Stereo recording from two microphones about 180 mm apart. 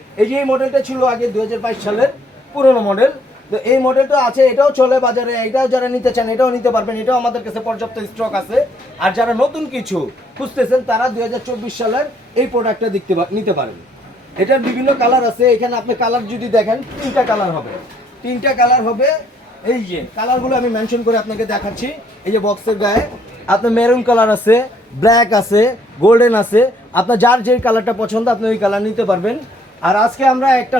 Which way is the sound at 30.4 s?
5° left (ahead or behind).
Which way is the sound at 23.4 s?
5° left (ahead or behind).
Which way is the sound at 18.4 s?
55° left (ahead or behind).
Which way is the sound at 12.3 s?
35° right (ahead or behind).